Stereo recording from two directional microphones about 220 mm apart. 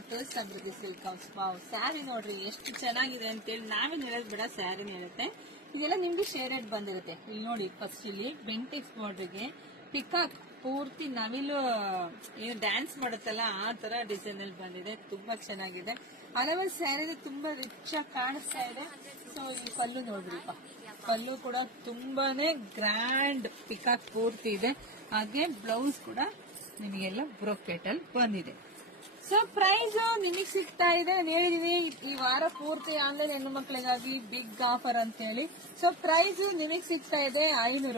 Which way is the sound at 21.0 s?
20° right (ahead or behind).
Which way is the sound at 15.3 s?
20° right (ahead or behind).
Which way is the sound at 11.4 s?
25° right (ahead or behind).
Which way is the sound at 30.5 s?
15° right (ahead or behind).